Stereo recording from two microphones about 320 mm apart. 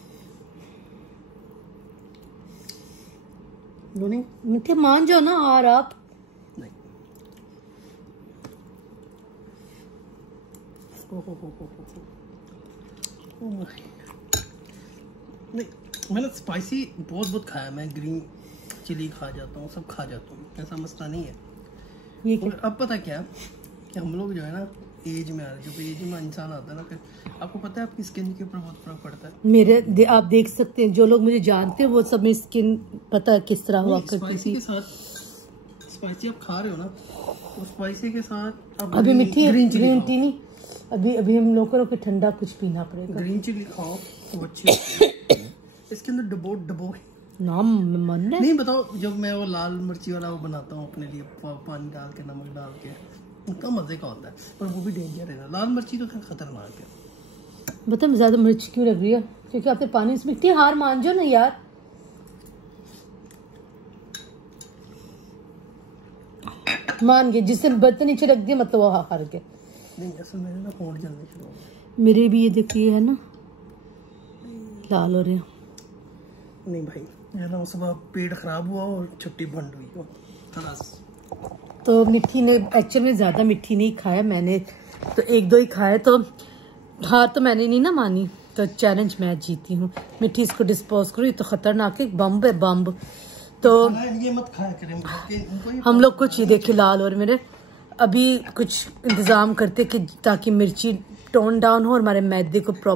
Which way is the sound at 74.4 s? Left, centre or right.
Right.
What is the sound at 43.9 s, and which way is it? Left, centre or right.
A woman's voice, centre.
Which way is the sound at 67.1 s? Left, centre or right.
Centre.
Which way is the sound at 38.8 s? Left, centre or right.
Centre.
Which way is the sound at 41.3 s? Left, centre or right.
Centre.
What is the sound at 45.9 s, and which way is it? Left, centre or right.
A man's voice, centre.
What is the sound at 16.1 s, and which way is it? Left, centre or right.
Speech, centre.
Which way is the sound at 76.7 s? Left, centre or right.
Centre.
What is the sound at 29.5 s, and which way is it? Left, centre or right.
Speech, right.